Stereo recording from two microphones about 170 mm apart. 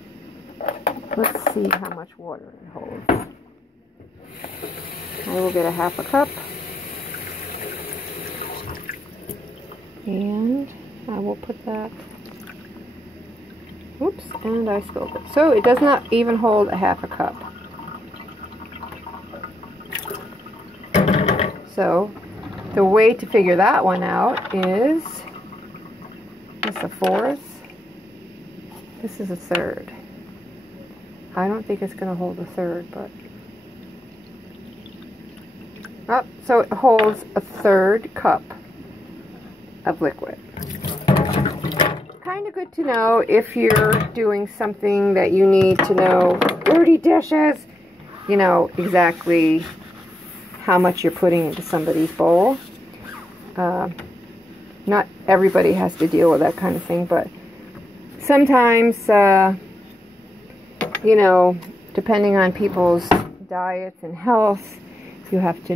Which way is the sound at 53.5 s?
5° right (ahead or behind).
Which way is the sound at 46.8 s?
15° right (ahead or behind).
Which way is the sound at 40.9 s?
30° left (ahead or behind).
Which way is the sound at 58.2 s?
15° right (ahead or behind).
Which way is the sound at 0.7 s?
50° left (ahead or behind).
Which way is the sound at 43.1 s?
15° right (ahead or behind).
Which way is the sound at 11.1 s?
30° right (ahead or behind).